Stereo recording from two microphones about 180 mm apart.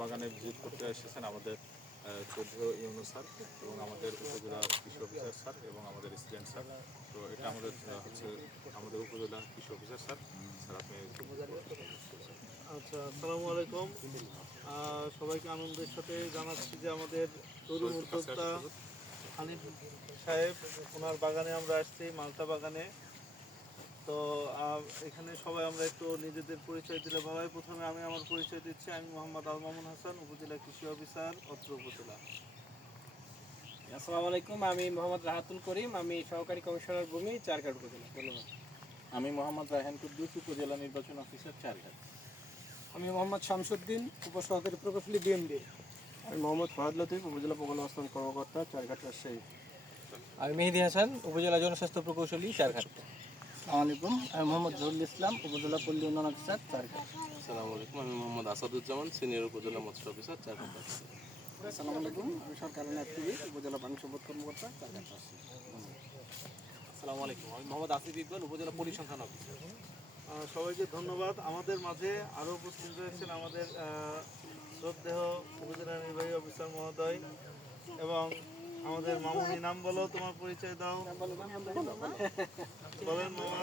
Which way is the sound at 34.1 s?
10° left (ahead or behind).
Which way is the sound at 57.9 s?
10° right (ahead or behind).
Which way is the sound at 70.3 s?
Centre (ahead or behind).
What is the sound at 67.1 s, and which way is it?
Speech, 10° right (ahead or behind).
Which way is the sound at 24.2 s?
10° left (ahead or behind).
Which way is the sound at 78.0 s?
5° left (ahead or behind).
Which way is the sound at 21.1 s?
20° right (ahead or behind).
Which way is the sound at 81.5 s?
Centre (ahead or behind).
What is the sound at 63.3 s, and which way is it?
Speech, 10° right (ahead or behind).